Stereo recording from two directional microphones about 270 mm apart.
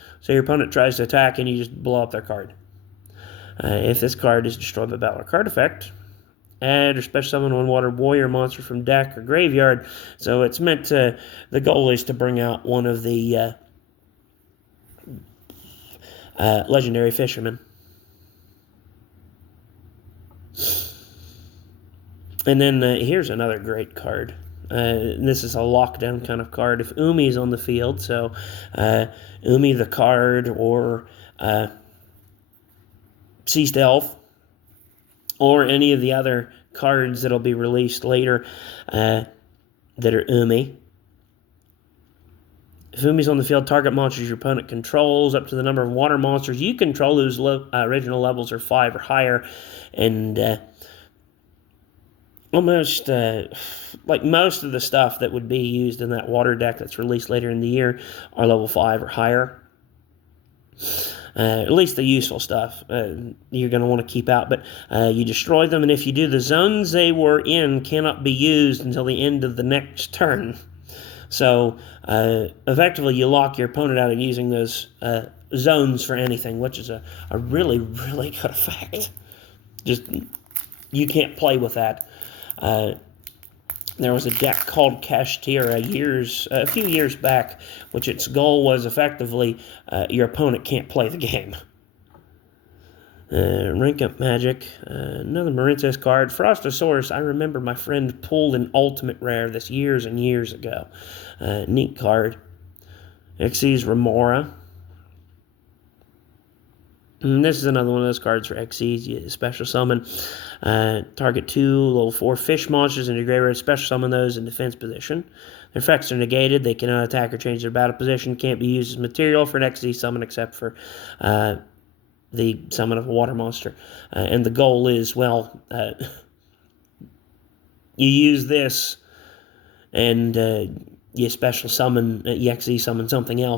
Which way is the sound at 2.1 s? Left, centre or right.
Left.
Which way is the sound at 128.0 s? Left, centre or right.
Right.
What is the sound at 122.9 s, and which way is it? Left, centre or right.
Speech, left.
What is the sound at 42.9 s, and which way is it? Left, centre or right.
Speech, right.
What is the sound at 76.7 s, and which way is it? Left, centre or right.
Speech, right.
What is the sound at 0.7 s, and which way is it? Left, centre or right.
Speech, right.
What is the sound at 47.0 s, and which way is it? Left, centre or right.
Speech, left.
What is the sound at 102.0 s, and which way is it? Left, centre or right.
Speech, left.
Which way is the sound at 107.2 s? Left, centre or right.
Right.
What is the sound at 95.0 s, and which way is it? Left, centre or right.
Speech, left.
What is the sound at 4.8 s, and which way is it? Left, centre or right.
Speech, left.